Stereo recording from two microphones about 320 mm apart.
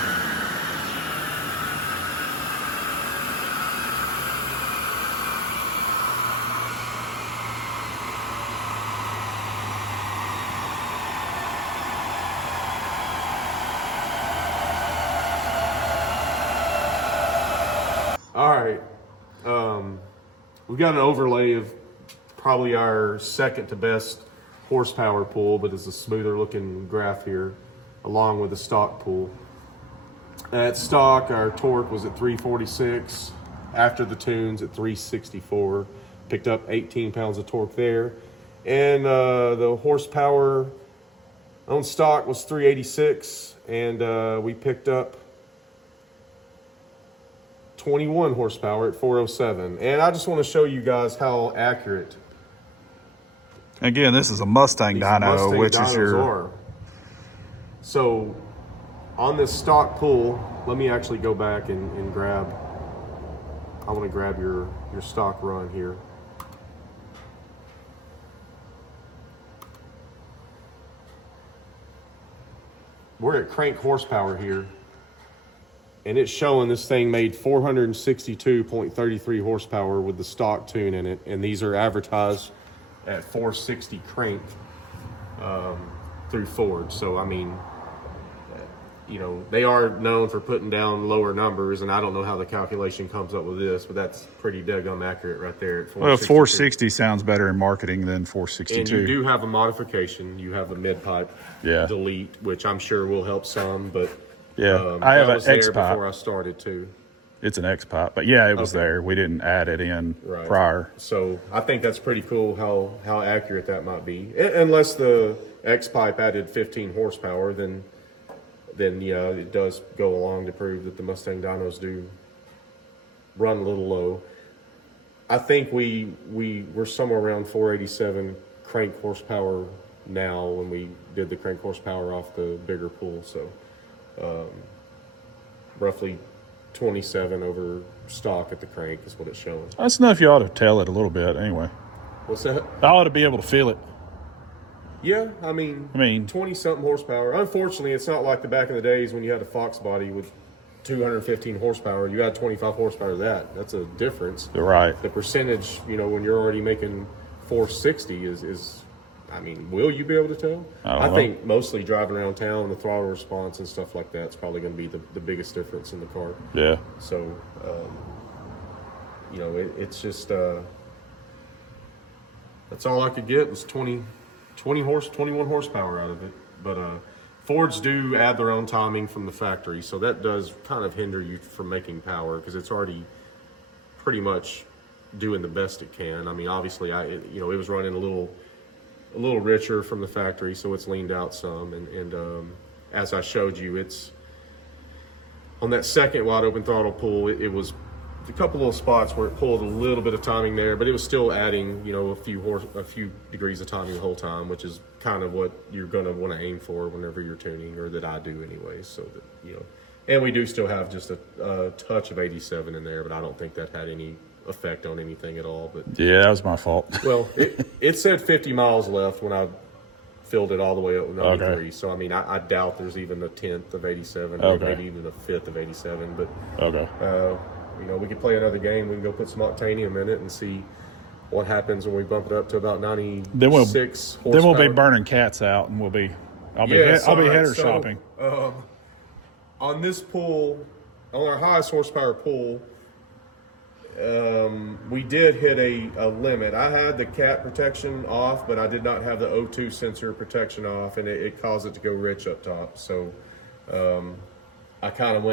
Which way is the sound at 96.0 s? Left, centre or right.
Centre.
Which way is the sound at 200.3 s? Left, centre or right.
Centre.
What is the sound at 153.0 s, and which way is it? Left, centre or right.
Speech, centre.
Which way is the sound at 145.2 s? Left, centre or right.
Centre.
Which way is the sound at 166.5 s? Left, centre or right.
Centre.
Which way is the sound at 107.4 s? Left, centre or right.
Centre.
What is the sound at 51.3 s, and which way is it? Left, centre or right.
Speech, centre.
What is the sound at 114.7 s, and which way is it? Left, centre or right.
Speech, centre.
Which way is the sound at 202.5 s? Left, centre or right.
Centre.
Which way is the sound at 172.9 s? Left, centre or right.
Right.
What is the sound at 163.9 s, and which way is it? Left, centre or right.
Speech, centre.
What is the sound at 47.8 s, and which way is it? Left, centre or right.
Speech, centre.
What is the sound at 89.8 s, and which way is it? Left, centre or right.
Speech, centre.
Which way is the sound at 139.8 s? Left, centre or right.
Centre.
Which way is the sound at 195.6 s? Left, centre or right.
Centre.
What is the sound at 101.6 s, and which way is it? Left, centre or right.
Speech, centre.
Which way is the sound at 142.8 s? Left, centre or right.
Centre.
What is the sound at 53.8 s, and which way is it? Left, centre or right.
Speech, centre.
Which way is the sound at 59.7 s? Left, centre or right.
Centre.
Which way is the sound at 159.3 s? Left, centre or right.
Centre.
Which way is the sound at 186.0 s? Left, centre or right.
Centre.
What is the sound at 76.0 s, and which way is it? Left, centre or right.
Speech, centre.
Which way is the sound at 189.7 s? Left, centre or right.
Centre.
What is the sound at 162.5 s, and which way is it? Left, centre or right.
Speech, centre.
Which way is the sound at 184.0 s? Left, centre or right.
Centre.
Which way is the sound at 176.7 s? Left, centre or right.
Centre.